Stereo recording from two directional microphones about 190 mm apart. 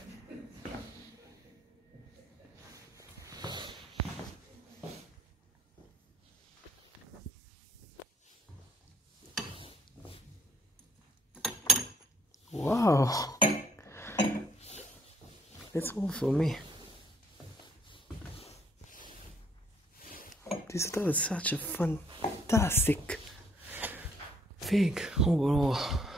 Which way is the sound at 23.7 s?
10° right (ahead or behind).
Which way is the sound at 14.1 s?
35° left (ahead or behind).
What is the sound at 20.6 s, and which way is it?
Speech, 15° left (ahead or behind).